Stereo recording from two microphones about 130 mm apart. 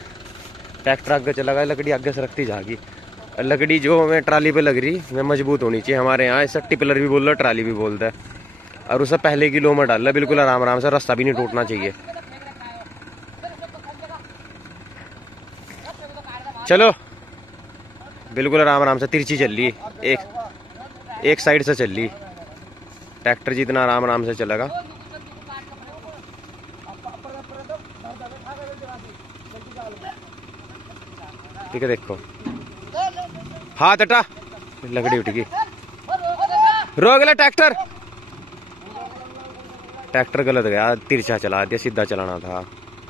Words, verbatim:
Tractor आगे चला गया, लकड़ी आगे से रखती जाएगी। लकड़ी जो हमें ट्राली पे लग रही मैं मजबूत होनी चाहिए। हमारे यहाँ ऐसा टिपलर भी बोल रहा है, ट्राली भी बोलता है। और उसे पहले किलो में डाल रहा, बिल्कुल आराम आराम से, रास्ता भी नहीं टूटना चाहिए। चलो बिल्कुल आराम आराम से, तिरछी चल रही, एक एक साइड से चल रही। ट्रैक्टर जितना आराम आराम से चलेगा। ठीक है, देखो हाथ हटा, लकड़ी उठ गई। रोक ले ट्रैक्टर। ट्रैक्टर गलत गया, तिरछा चला दिया, सीधा चलाना था।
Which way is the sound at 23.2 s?
10° left (ahead or behind).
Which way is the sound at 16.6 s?
10° left (ahead or behind).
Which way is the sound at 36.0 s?
35° right (ahead or behind).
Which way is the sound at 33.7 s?
10° left (ahead or behind).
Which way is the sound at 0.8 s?
10° left (ahead or behind).